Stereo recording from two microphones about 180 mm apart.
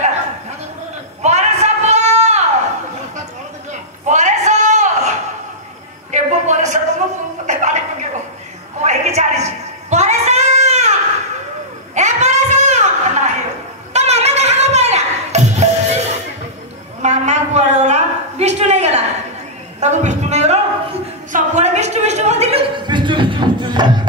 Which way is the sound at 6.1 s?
40° right (ahead or behind).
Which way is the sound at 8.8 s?
40° right (ahead or behind).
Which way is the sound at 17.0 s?
40° right (ahead or behind).